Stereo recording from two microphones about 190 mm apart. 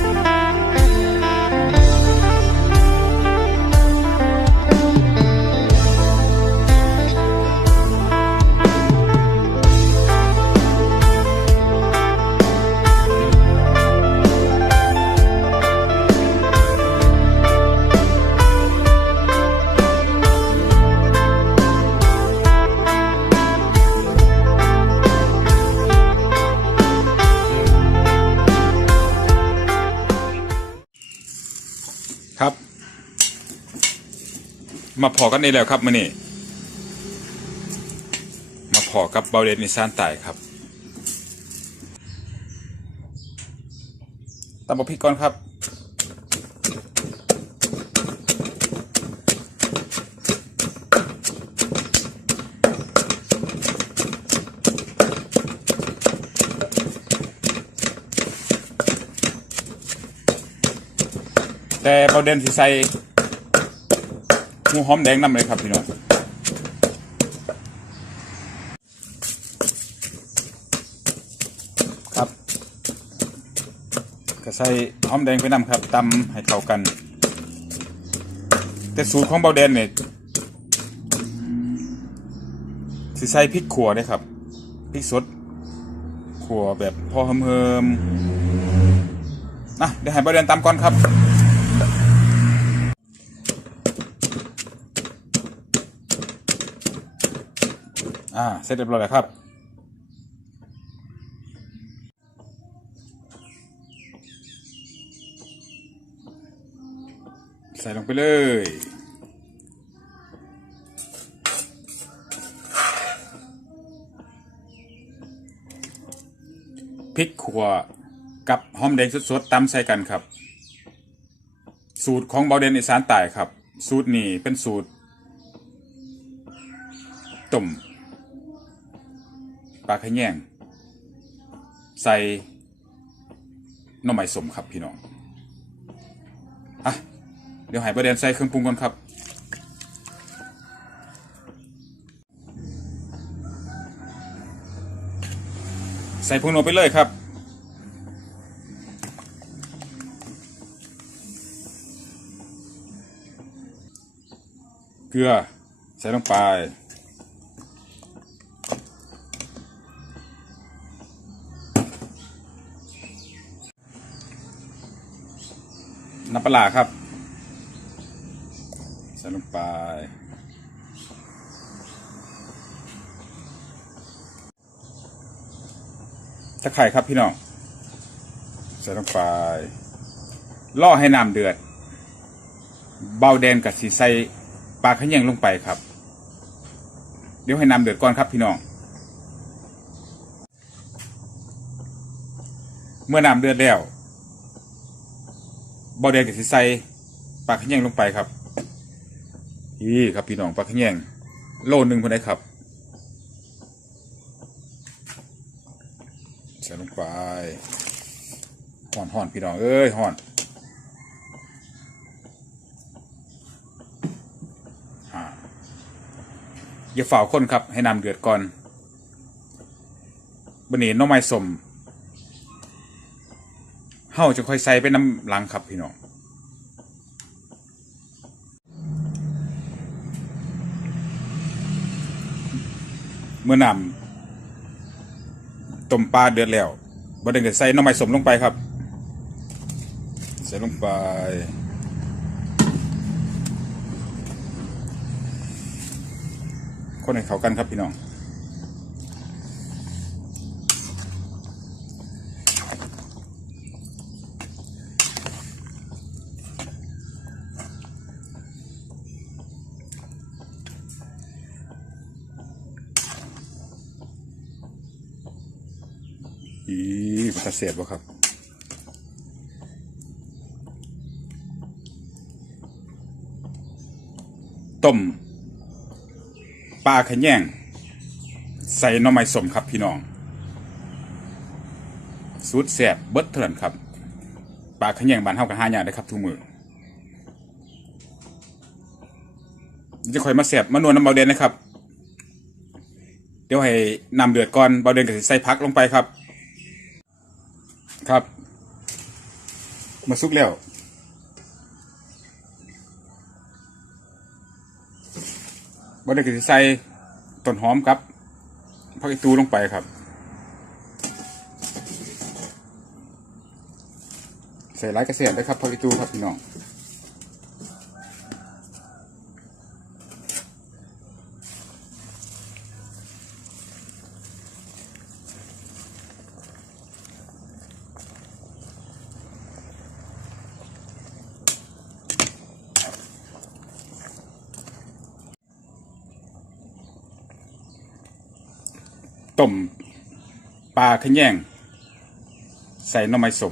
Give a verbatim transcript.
ครับมาพอกันได้แล้วครับมื้อนี้มาพอกับเบาเดนอีสานใต้ครับตำบักพริกก่อนครับแต่เบาเดนสิใส่หมูหอมแดงนำเลยครับพี่น้องครับก็ใส่หอมแดงไปนำครับตำให้เข้ากันแต่สูตรของเบาเดนเนี่ยสิใส่พริกขั่วเลยครับพริกสดขั่วแบบพอเฮิมๆนะเดี๋ยวให้เบาเดนตำก่อนครับอ่าเสร็จเรียบร้อยแล้วครับใส่ลงไปเลยพริกขั่วกับหอมแดงสดๆตำใส่กันครับสูตรของเบาเดนอีสานใต้ครับสูตรนี้เป็นสูตรต้มปลาขะแยงใส่หน่อไม้ส้มครับพี่น้องอ่ะเดี๋ยวให้เบาเดนใส่เครื่องปรุงก่อนครับใส่ผงนัวไปเลยครับเกลือใส่ลงไปน้ำปลาครับใส่ลงไป ตะไคร่ครับพี่น้องใส่ลงไปล่อให้น้ำเดือดเบาแดงกับสีใส่ปลาขยงลงไปครับเดี๋ยวให้น้ำเดือดก่อนครับพี่น้องเมื่อน้ำเดือดแล้วเบาแดงกับสีใส่ปลาขยงลงไปครับนี่ครับพี่น้องปลาขยงโลนึงพอได้ครับใส่ลงไปห่อนห่อนพี่น้องเอ้ยห่อนอย่าฝ่าคนครับให้น้ำเดือดก่อนบันนี้น้องไม้สมเห่าจะค่อยใส่ไปน้ำหลังครับพี่น้องเมื่อน้ำต้มปลาเดือดแล้วบันนี้ก็ใส่น้องไม้สมลงไปครับใส่ลงไปคนให้เข้ากันครับพี่น้องอีมันจะเสียบวะครับต้มปลาขยงใส่หน่อไม้สมครับพี่น้องสูตรแซ่บเบิดเถื่อนครับปลาขยงบ้านเฮากับหายากได้ครับทุกมื้อจะค่อยมาแซ่บมานวลน้ำเบาเด่นนะครับเดี๋ยวให้น้ำเดือดก่อนเบาเด่นก็ใส่ผักลงไปครับครับมาซุกแล้วบดได้ก็จะใส่ต้นหอมกับผักอีตูลงไปครับใส่หลายกระเสียดได้ครับผักอีตูครับพี่น้องต้มปลาขยงใส่หน่อไม้สม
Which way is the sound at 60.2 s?
5° left (ahead or behind).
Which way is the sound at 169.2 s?
5° left (ahead or behind).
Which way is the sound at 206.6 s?
Centre (ahead or behind).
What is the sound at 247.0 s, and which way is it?
A man's voice, centre (ahead or behind).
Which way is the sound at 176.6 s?
10° left (ahead or behind).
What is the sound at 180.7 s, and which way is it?
Speech, 5° left (ahead or behind).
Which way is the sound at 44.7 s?
Centre (ahead or behind).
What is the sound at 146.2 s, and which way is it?
A man's voice, centre (ahead or behind).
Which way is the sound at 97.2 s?
Centre (ahead or behind).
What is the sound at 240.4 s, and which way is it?
A man's voice, centre (ahead or behind).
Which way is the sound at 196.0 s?
Centre (ahead or behind).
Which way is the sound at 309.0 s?
Centre (ahead or behind).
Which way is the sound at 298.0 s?
Centre (ahead or behind).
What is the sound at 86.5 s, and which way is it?
Speech, centre (ahead or behind).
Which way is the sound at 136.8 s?
Centre (ahead or behind).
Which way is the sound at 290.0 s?
Centre (ahead or behind).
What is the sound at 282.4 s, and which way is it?
Speech, centre (ahead or behind).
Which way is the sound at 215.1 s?
Centre (ahead or behind).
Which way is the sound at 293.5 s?
Centre (ahead or behind).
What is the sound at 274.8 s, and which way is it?
Speech, centre (ahead or behind).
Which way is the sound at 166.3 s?
Centre (ahead or behind).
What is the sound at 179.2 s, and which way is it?
Speech, 10° left (ahead or behind).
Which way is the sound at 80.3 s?
15° left (ahead or behind).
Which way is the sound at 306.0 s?
15° right (ahead or behind).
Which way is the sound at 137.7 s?
Centre (ahead or behind).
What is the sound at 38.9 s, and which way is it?
Speech, centre (ahead or behind).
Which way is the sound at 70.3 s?
10° left (ahead or behind).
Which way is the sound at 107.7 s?
Centre (ahead or behind).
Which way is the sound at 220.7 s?
Centre (ahead or behind).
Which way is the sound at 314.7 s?
10° right (ahead or behind).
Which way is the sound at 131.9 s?
Centre (ahead or behind).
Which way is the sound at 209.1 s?
Centre (ahead or behind).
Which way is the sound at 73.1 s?
10° left (ahead or behind).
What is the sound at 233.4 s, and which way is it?
A man's voice, centre (ahead or behind).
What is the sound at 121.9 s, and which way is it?
Speech, centre (ahead or behind).